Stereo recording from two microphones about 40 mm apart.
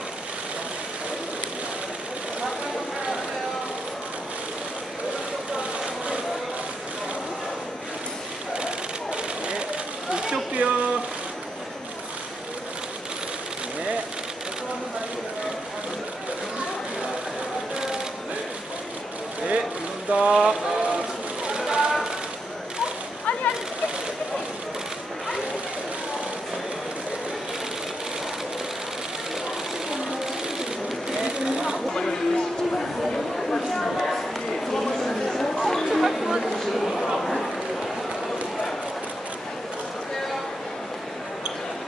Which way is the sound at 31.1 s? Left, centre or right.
Centre.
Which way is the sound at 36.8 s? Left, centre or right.
Centre.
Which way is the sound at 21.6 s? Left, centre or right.
Centre.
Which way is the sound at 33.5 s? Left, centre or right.
Centre.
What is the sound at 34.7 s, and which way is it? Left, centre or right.
Chatter, centre.